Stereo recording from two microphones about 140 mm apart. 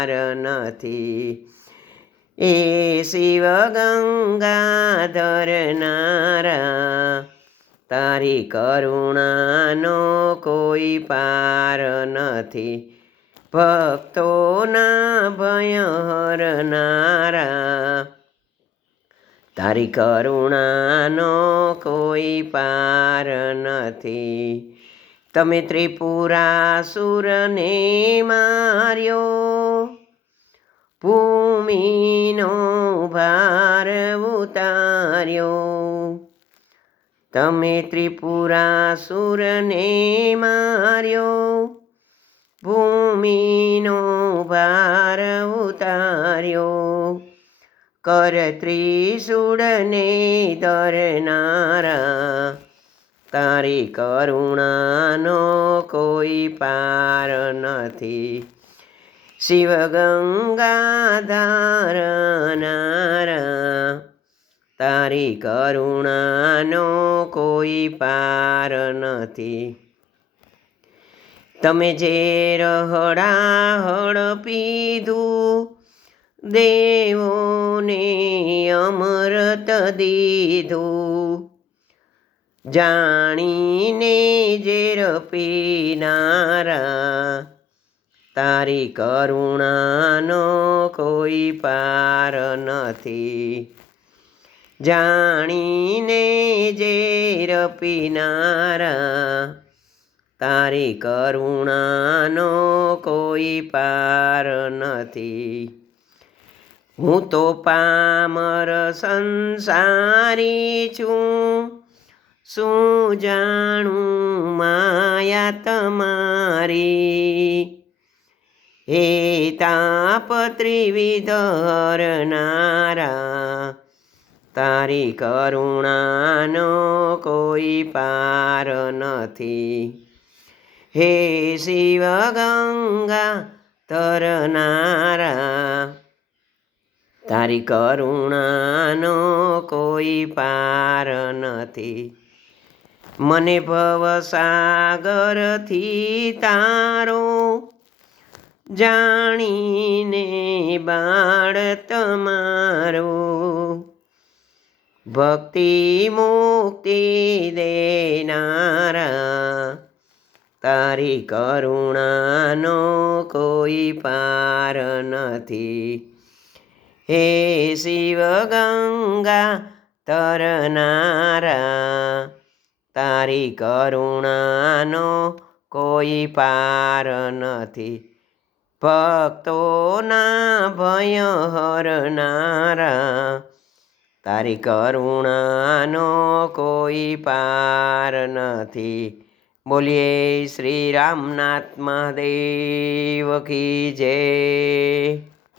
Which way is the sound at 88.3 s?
5° right (ahead or behind).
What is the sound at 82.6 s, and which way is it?
Mantra, 5° right (ahead or behind).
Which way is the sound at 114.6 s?
Centre (ahead or behind).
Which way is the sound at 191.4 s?
5° left (ahead or behind).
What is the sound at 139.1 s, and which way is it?
Music, 20° right (ahead or behind).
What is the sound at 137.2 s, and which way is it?
Speech, centre (ahead or behind).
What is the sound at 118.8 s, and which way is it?
Mantra, centre (ahead or behind).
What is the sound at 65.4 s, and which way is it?
Mantra, centre (ahead or behind).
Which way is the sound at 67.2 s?
5° right (ahead or behind).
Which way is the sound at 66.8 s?
25° right (ahead or behind).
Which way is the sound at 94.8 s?
Centre (ahead or behind).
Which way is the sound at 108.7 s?
Centre (ahead or behind).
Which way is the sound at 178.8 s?
Centre (ahead or behind).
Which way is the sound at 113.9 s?
15° right (ahead or behind).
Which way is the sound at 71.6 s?
5° right (ahead or behind).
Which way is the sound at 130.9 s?
Centre (ahead or behind).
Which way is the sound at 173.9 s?
5° right (ahead or behind).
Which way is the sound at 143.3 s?
Centre (ahead or behind).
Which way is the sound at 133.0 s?
Centre (ahead or behind).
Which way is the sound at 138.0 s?
10° right (ahead or behind).